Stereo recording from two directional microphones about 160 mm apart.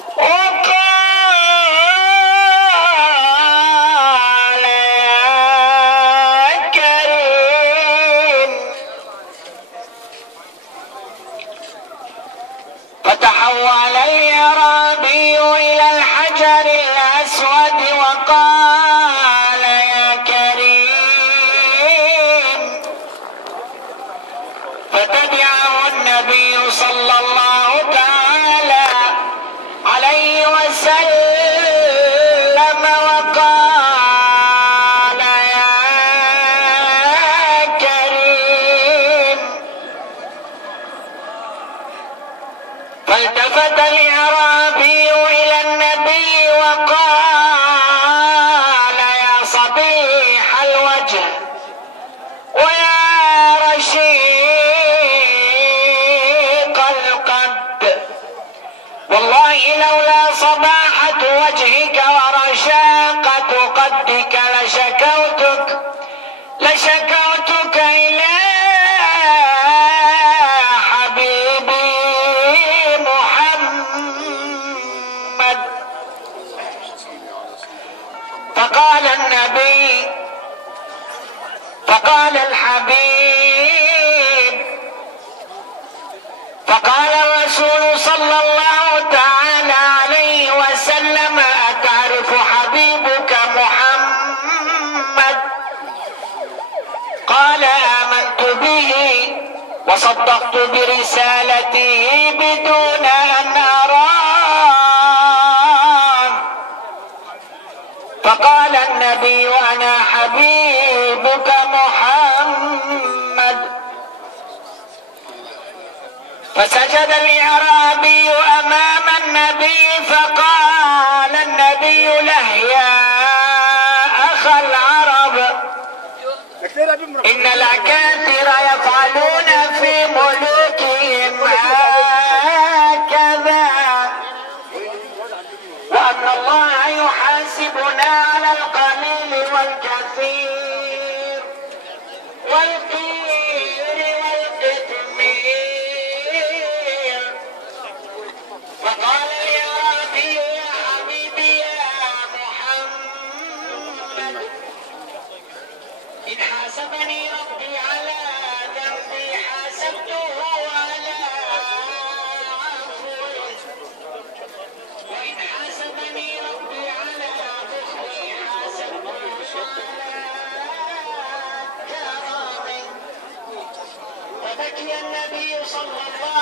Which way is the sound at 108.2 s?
40° left (ahead or behind).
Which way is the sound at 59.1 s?
40° left (ahead or behind).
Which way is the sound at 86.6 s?
35° left (ahead or behind).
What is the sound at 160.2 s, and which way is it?
Music, 40° right (ahead or behind).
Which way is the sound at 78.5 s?
35° left (ahead or behind).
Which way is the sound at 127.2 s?
35° left (ahead or behind).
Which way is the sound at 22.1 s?
35° left (ahead or behind).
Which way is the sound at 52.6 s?
40° left (ahead or behind).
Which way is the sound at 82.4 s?
30° left (ahead or behind).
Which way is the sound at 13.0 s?
35° left (ahead or behind).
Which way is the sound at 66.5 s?
40° left (ahead or behind).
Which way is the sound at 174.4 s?
60° left (ahead or behind).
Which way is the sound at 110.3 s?
35° left (ahead or behind).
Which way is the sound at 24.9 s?
35° left (ahead or behind).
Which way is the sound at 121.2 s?
45° left (ahead or behind).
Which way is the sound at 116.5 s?
40° left (ahead or behind).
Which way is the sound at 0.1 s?
40° left (ahead or behind).